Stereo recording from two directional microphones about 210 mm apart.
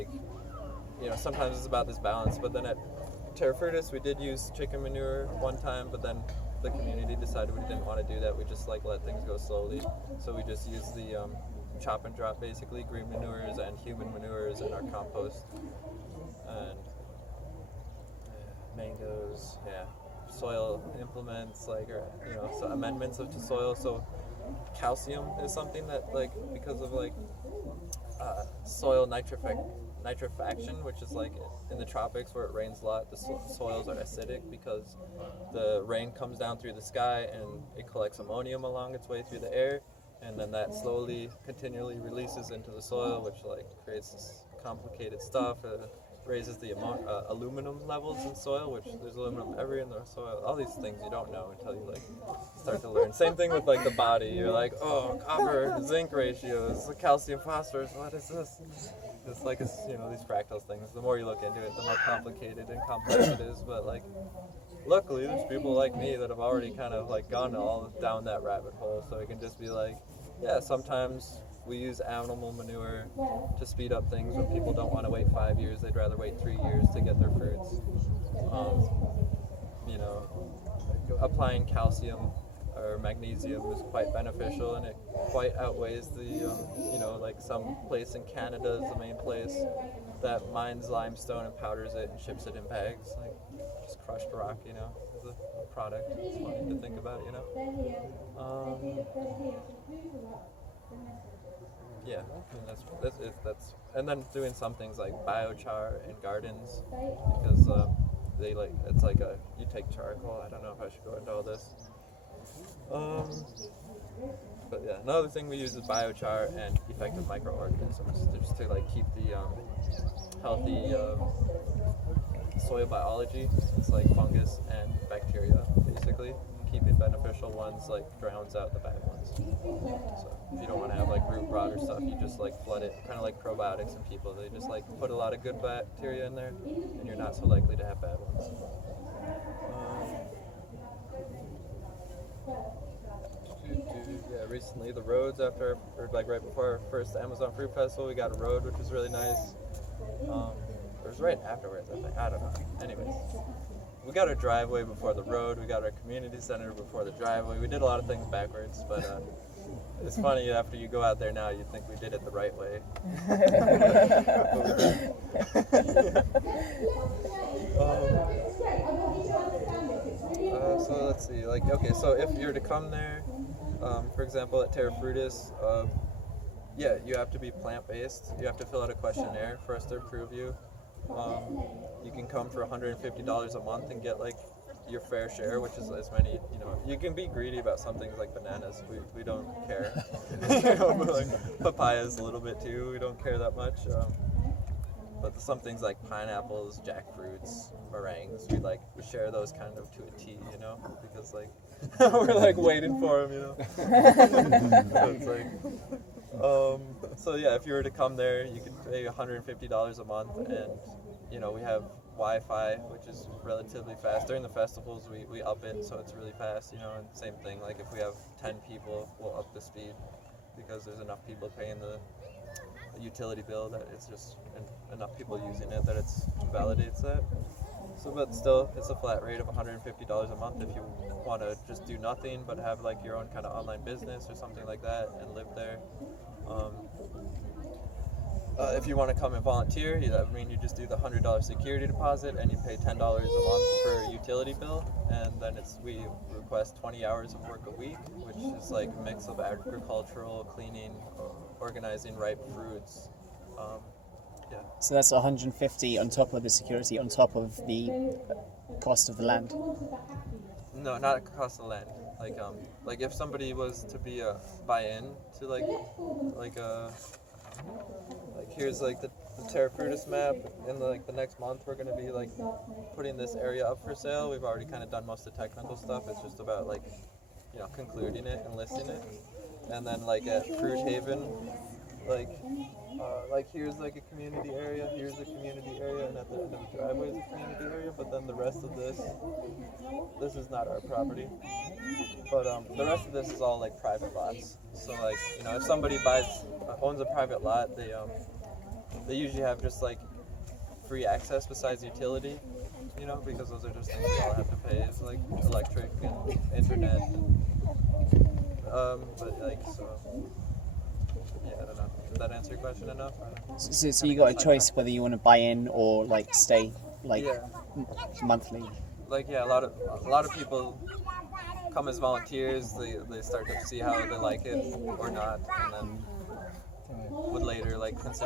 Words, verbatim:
You know, sometimes it's about this balance, but then at Terra Frutis we did use chicken manure one time, but then the community decided we didn't want to do that. We just like let things go slowly, so we just use the um, chop and drop, basically green manures and human manures in our compost. And uh, mangoes, yeah, soil implements, like, or you know, so amendments of to soil. So calcium is something that, like, because of like uh, soil nitrific nitrifaction, which is like in the tropics where it rains a lot, the so- soils are acidic because the rain comes down through the sky and it collects ammonium along its way through the air, and then that slowly, continually releases into the soil, which like creates this complicated stuff. Uh, raises the ammo- uh, aluminum levels in soil, which there's aluminum everywhere in the soil. All these things you don't know until you like start to learn. Same thing with like the body. You're like, oh, copper zinc ratios, calcium phosphorus, what is this? It's like, it's, you know, these fractals things. The more you look into it, the more complicated and complex it is. But like, luckily, there's people like me that have already kind of like gone all down that rabbit hole. So it can just be like, yeah, sometimes we use animal manure to speed up things when people don't want to wait five years. They'd rather wait three years to get their fruits. Um, you know, applying calcium or magnesium is quite beneficial, and it quite outweighs the, um, you know, like some place in Canada is the main place that mines limestone and powders it and ships it in bags, like just crushed rock, you know, as a, a product. It's funny to think about, you know. Um, yeah, I mean, that's that's it, that's, and then doing some things like biochar in gardens, because um, they like it's like a you take charcoal. I don't know if I should go into all this. Um, but yeah, another thing we use is biochar and effective microorganisms just to like keep the um, healthy um, soil biology. It's like fungus and bacteria, basically. Keeping beneficial ones like drowns out the bad ones. So if you don't want to have like root rot or stuff, you just like flood it, kind of like probiotics in people. They just like put a lot of good bacteria in there, and you're not so likely to have bad ones. Um, Yeah, recently the roads after, or like right before our first Amazon Fruit Festival, we got a road which was really nice. Um, it was right afterwards, I think. I don't know. Anyways, we got our driveway before the road. We got our community center before the driveway. We did a lot of things backwards, but uh, it's funny after you go out there now, you think we did it the right way. um, uh, so let's see. Like, okay, so if you're to come there. Um, for example, at Terra Frutis, uh, yeah, you have to be plant-based. You have to fill out a questionnaire for us to approve you. Um, you can come for one hundred fifty dollars a month and get like your fair share, which is as many, you know, you can be greedy about some things like bananas. We, we don't care. You know, but like papayas a little bit too. We don't care that much. Um, but some things like pineapples, jackfruits, meringues, we like we share those kind of to a T, you know, because like we're like waiting for them, you know. So it's like, um, so yeah, if you were to come there, you could pay one hundred fifty dollars a month, and you know we have Wi-Fi, which is relatively fast. During the festivals, we, we up it, so it's really fast, you know, and same thing, like if we have ten people, we'll up the speed because there's enough people paying the, the utility bill that it's just en- enough people using it that it's validates that. So, but still, it's a flat rate of one hundred fifty dollars a month if you want to just do nothing but have like your own kind of online business or something like that and live there. Um, Uh, if you want to come and volunteer, you, I mean, you just do the one hundred dollars security deposit and you pay ten dollars a month for a utility bill, and then it's we request twenty hours of work a week, which is like a mix of agricultural, cleaning, organizing ripe fruits. Um, yeah. So that's one hundred fifty on top of the security, on top of the cost of the land? No, not cost of the land. Like um, like if somebody was to be a buy in to like like a Like here's like the, the Terra Frutis map. In the, like the next month, we're gonna be like putting this area up for sale. We've already kind of done most of the technical stuff. It's just about like, you know, concluding it and listing it. And then like at Fruit Haven, like uh, like here's like a community area. Here's a community area, and at the end of the driveway is a community area. But then the rest of this, this is not our property. But um, the rest of this is all like private lots. So like, you know, if somebody buys, uh, owns a private lot, they um, they usually have just like free access besides utility, you know, because those are just things they all have to pay. It's like electric and internet. And, um, but like so, yeah, I don't know. Did that answer your question enough? So, so you got a choice whether you want to buy in or like stay like yeah. m- monthly. Like yeah, a lot of a lot of people come as volunteers. They they start to see how they like it or not, and then would later like consider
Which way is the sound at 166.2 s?
40° left (ahead or behind).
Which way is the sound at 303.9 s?
45° left (ahead or behind).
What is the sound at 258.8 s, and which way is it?
Speech, 35° right (ahead or behind).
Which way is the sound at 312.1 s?
5° left (ahead or behind).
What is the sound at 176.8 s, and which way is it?
Speech, 5° left (ahead or behind).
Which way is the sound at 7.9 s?
5° left (ahead or behind).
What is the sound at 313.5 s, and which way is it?
Speech, 40° right (ahead or behind).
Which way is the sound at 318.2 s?
40° right (ahead or behind).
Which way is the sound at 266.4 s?
5° left (ahead or behind).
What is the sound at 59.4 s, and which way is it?
Speech, 5° left (ahead or behind).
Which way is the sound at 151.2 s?
5° left (ahead or behind).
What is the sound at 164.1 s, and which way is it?
Chuckle, 45° left (ahead or behind).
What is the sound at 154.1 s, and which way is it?
Speech, centre (ahead or behind).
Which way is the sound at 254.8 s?
35° right (ahead or behind).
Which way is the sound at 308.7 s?
5° left (ahead or behind).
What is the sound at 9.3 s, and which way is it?
Speech, 5° left (ahead or behind).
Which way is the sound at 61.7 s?
50° left (ahead or behind).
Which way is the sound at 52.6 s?
Centre (ahead or behind).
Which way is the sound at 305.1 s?
5° left (ahead or behind).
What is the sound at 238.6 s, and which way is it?
Speech, 5° left (ahead or behind).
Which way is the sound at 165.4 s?
5° left (ahead or behind).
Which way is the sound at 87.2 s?
5° left (ahead or behind).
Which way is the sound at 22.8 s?
5° left (ahead or behind).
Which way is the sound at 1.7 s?
Centre (ahead or behind).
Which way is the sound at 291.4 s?
5° right (ahead or behind).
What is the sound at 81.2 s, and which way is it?
Speech, 5° left (ahead or behind).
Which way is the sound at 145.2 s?
Centre (ahead or behind).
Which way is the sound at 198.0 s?
5° left (ahead or behind).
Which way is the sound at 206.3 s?
5° left (ahead or behind).